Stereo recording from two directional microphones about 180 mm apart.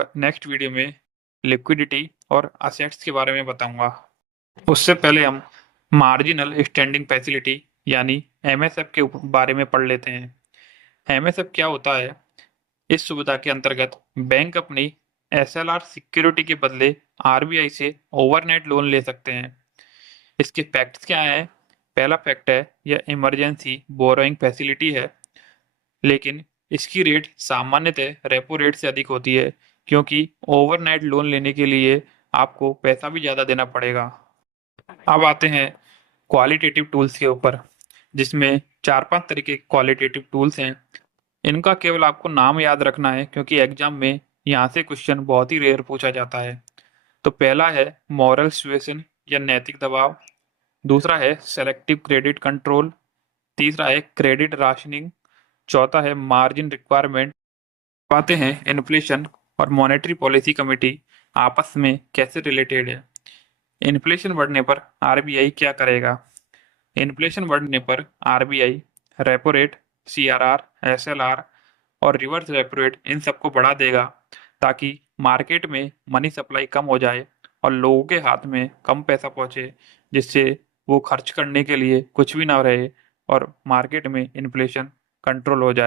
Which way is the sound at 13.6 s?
45° right (ahead or behind).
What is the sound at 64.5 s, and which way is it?
Speech, 45° right (ahead or behind).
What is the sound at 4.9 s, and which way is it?
Speech, 5° right (ahead or behind).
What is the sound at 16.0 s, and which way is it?
Speech, 45° right (ahead or behind).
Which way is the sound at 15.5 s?
Centre (ahead or behind).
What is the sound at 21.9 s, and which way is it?
Speech, 45° right (ahead or behind).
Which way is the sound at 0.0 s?
45° right (ahead or behind).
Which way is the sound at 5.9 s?
45° right (ahead or behind).